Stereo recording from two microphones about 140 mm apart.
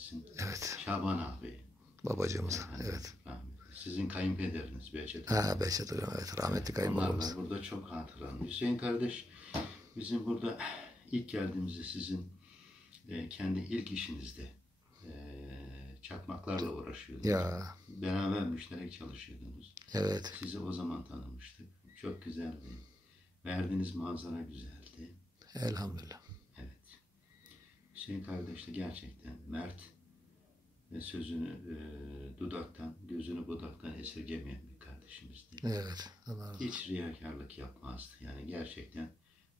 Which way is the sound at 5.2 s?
25° right (ahead or behind).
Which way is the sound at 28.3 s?
10° right (ahead or behind).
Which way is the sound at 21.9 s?
5° right (ahead or behind).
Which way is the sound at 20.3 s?
10° right (ahead or behind).